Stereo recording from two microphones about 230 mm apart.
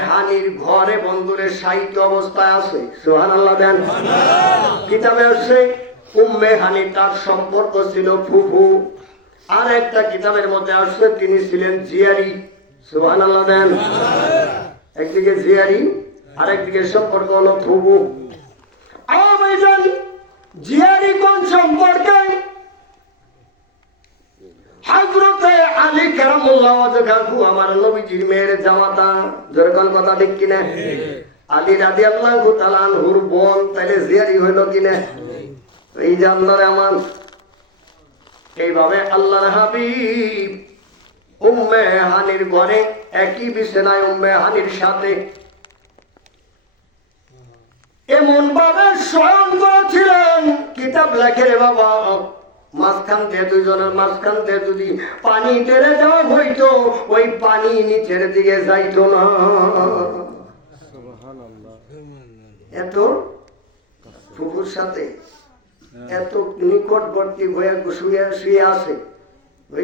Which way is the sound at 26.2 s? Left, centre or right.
Left.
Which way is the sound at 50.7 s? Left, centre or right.
Left.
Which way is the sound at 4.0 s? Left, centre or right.
Left.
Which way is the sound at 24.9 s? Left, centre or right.
Left.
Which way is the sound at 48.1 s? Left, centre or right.
Left.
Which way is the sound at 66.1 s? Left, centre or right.
Left.